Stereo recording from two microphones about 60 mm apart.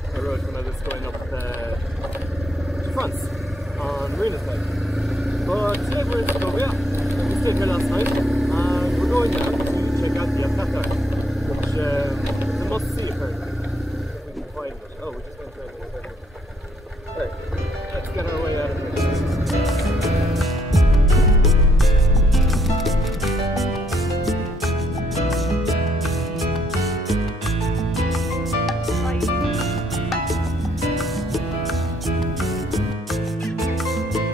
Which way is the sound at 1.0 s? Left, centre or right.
Left.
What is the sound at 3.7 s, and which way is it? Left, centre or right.
Vehicle, centre.